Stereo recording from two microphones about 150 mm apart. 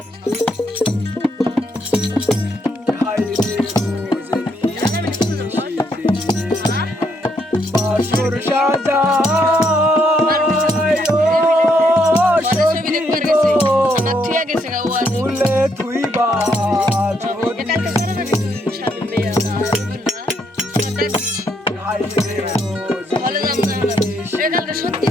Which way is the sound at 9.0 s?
5° right (ahead or behind).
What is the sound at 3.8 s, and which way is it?
Music, 25° left (ahead or behind).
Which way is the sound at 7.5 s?
30° left (ahead or behind).